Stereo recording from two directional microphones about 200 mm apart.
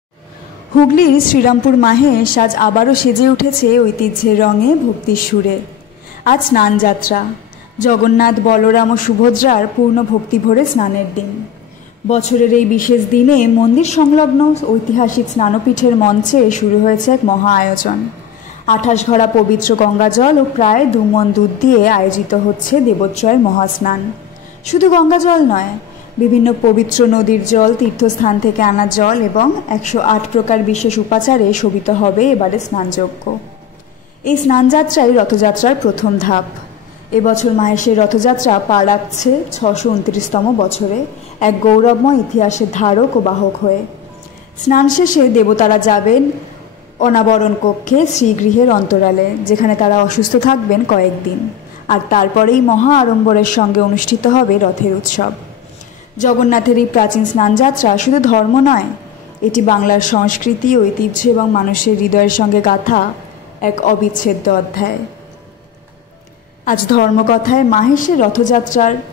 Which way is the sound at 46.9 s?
35° left (ahead or behind).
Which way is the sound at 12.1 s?
35° left (ahead or behind).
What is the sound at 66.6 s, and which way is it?
A woman's voice, 45° left (ahead or behind).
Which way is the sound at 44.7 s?
40° left (ahead or behind).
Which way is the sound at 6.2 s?
45° left (ahead or behind).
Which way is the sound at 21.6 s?
40° left (ahead or behind).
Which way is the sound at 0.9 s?
45° left (ahead or behind).